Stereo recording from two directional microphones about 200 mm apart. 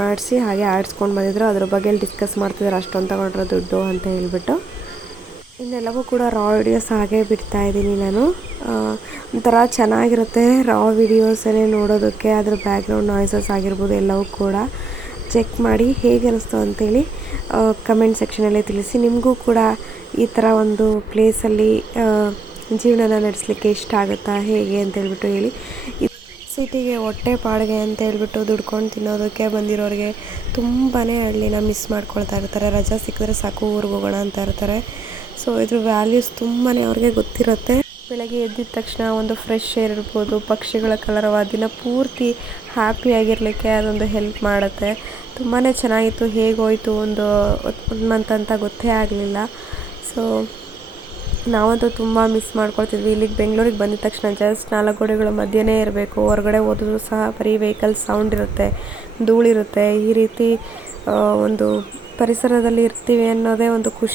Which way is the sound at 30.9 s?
20° right (ahead or behind).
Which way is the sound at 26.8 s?
10° right (ahead or behind).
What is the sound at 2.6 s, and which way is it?
Speech, 5° right (ahead or behind).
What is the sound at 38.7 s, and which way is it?
Speech, centre (ahead or behind).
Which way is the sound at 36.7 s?
20° right (ahead or behind).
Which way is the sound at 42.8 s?
5° right (ahead or behind).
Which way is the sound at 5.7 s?
Centre (ahead or behind).